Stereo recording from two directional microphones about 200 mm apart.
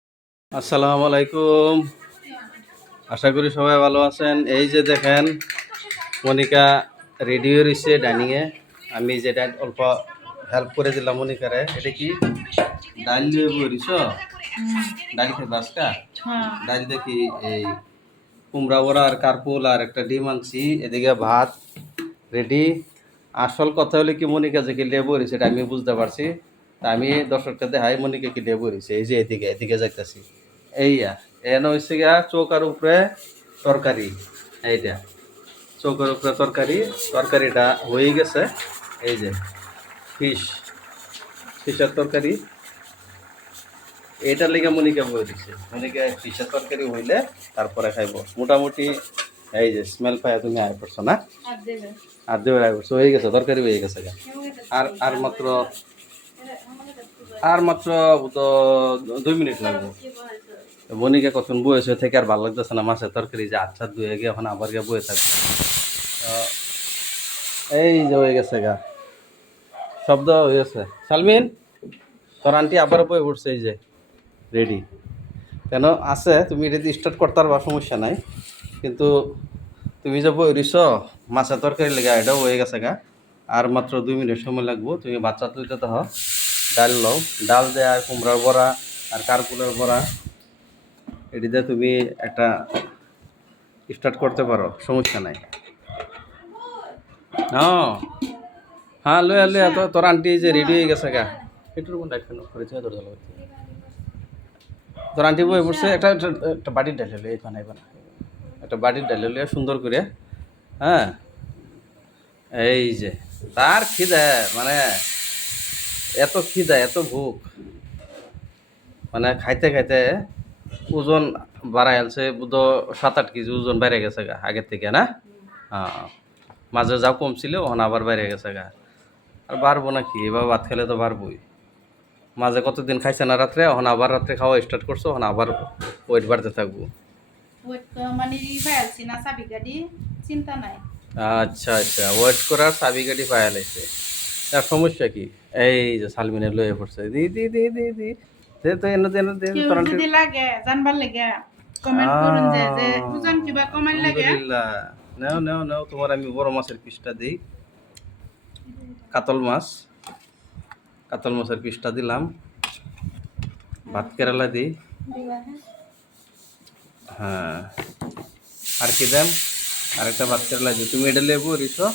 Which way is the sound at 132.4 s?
10° left (ahead or behind).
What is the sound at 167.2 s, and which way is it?
Speech, 10° left (ahead or behind).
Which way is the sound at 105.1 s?
Centre (ahead or behind).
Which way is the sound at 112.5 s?
5° left (ahead or behind).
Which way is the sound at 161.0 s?
15° left (ahead or behind).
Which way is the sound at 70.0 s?
15° right (ahead or behind).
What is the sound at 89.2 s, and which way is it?
Speech, 5° left (ahead or behind).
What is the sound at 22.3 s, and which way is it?
Speech, 20° right (ahead or behind).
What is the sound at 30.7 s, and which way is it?
Speech, 15° right (ahead or behind).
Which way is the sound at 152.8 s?
55° right (ahead or behind).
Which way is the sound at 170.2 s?
10° left (ahead or behind).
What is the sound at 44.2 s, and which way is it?
A man's voice, 10° left (ahead or behind).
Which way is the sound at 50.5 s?
25° right (ahead or behind).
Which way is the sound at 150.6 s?
30° right (ahead or behind).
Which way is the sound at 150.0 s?
35° right (ahead or behind).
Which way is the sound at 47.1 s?
5° left (ahead or behind).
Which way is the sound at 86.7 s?
Centre (ahead or behind).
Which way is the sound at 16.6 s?
10° left (ahead or behind).